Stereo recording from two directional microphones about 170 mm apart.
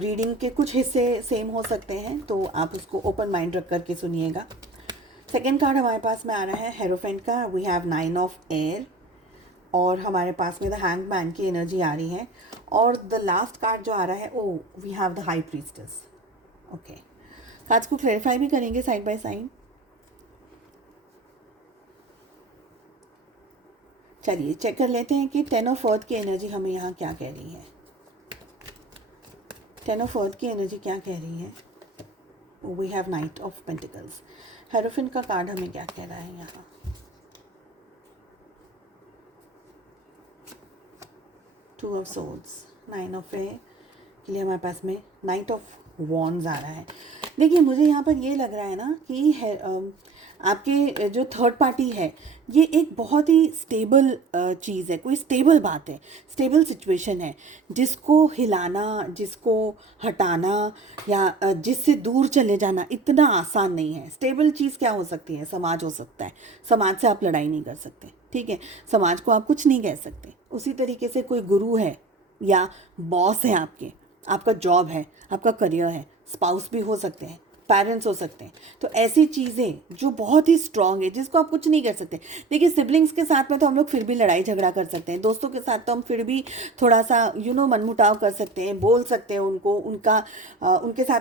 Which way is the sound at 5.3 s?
45° right (ahead or behind).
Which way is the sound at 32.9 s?
45° right (ahead or behind).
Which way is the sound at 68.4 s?
45° right (ahead or behind).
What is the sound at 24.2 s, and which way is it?
Speech, 45° right (ahead or behind).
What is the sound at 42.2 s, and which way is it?
A woman's voice, 40° right (ahead or behind).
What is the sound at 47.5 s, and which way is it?
A woman's voice, 40° right (ahead or behind).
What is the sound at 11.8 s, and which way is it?
A woman's voice, 45° right (ahead or behind).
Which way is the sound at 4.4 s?
25° right (ahead or behind).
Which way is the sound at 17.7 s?
45° right (ahead or behind).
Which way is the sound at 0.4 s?
40° right (ahead or behind).